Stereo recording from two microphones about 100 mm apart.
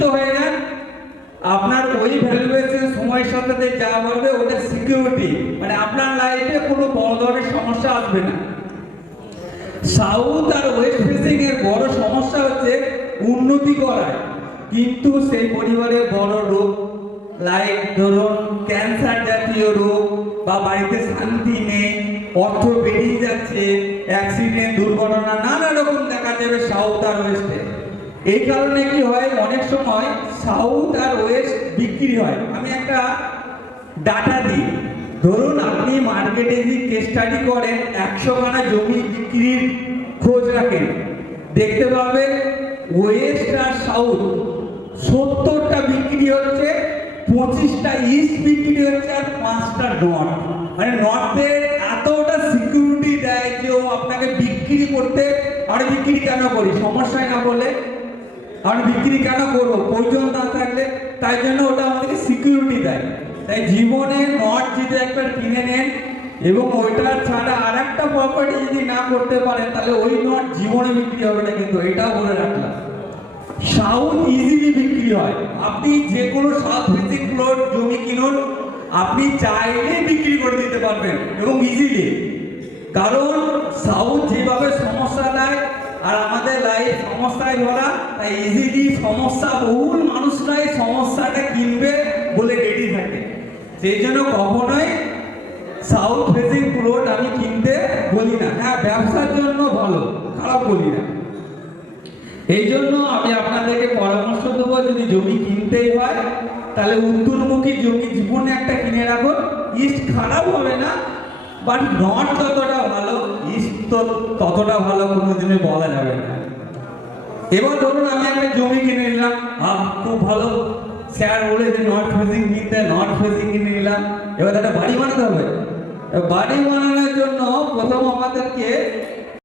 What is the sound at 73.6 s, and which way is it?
Speech, 20° right (ahead or behind).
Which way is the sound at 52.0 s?
20° right (ahead or behind).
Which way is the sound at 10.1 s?
20° right (ahead or behind).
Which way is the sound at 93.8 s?
25° right (ahead or behind).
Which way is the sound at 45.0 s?
20° right (ahead or behind).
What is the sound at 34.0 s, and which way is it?
Speech, 20° right (ahead or behind).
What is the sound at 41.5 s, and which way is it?
Speech, 20° right (ahead or behind).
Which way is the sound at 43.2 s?
20° right (ahead or behind).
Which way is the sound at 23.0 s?
20° right (ahead or behind).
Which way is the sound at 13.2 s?
20° right (ahead or behind).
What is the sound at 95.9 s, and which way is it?
A man's voice, 20° right (ahead or behind).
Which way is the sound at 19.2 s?
20° right (ahead or behind).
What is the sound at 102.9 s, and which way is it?
A man's voice, 15° right (ahead or behind).